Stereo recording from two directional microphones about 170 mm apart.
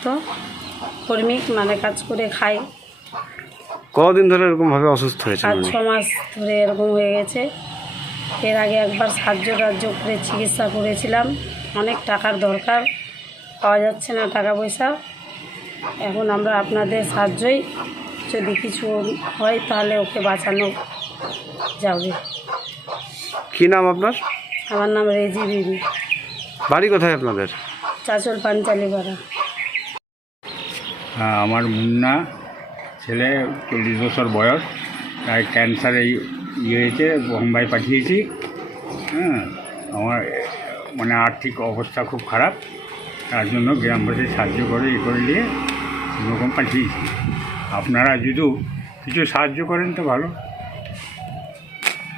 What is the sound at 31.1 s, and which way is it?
Speech, 15° left (ahead or behind).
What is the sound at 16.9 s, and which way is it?
Speech, 10° right (ahead or behind).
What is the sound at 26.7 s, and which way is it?
Speech, 10° left (ahead or behind).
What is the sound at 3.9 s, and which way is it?
Speech, 10° left (ahead or behind).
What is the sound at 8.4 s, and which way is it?
Speech, 5° left (ahead or behind).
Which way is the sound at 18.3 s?
5° left (ahead or behind).